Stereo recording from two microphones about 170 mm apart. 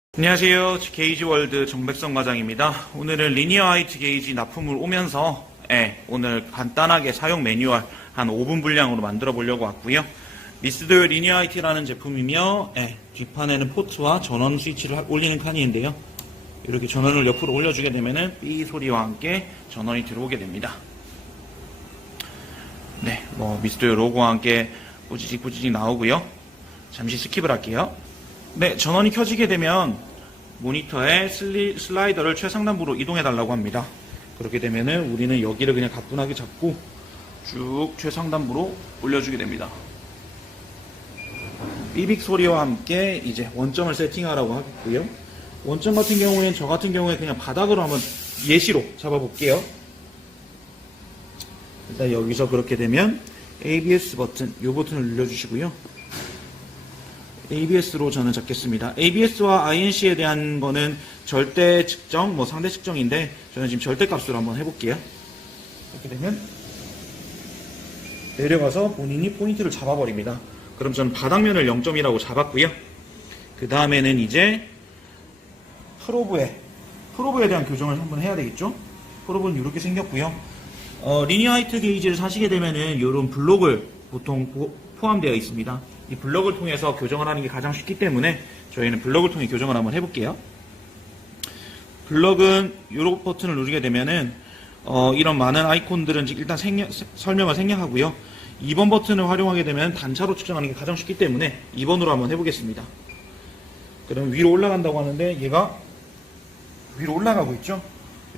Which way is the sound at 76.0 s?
5° right (ahead or behind).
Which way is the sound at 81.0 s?
Centre (ahead or behind).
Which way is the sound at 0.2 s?
5° left (ahead or behind).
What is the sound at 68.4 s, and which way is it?
A man's voice, 5° right (ahead or behind).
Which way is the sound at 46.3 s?
20° left (ahead or behind).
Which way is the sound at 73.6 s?
5° left (ahead or behind).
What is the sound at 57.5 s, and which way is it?
A man's voice, 5° left (ahead or behind).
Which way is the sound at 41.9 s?
5° left (ahead or behind).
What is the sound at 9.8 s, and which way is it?
A man's voice, 10° left (ahead or behind).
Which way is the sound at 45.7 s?
35° left (ahead or behind).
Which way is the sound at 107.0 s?
Centre (ahead or behind).